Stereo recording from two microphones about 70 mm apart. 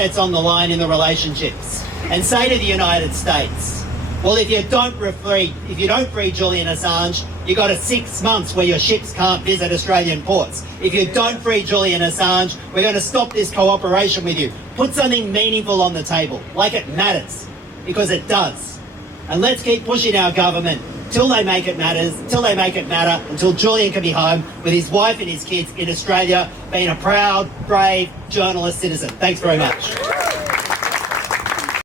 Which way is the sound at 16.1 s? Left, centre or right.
Right.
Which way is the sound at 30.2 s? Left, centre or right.
Left.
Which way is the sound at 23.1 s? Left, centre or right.
Right.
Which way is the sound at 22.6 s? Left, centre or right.
Right.